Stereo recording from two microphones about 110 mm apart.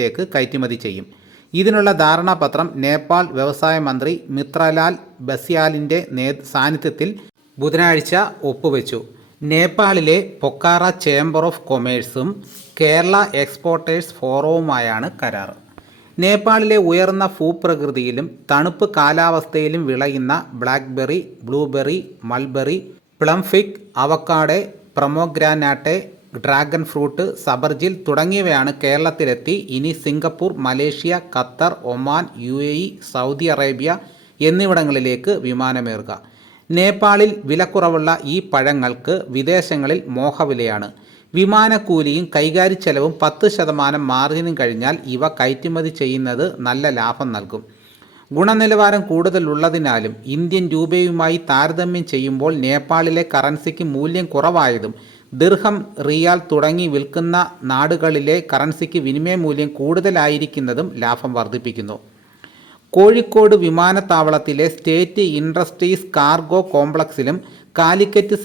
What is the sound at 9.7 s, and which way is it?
A man's voice, 40° right (ahead or behind).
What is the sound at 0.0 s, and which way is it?
A man's voice, 30° right (ahead or behind).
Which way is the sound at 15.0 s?
20° right (ahead or behind).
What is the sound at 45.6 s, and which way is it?
Speech, 35° right (ahead or behind).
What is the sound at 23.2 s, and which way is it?
Speech, 30° right (ahead or behind).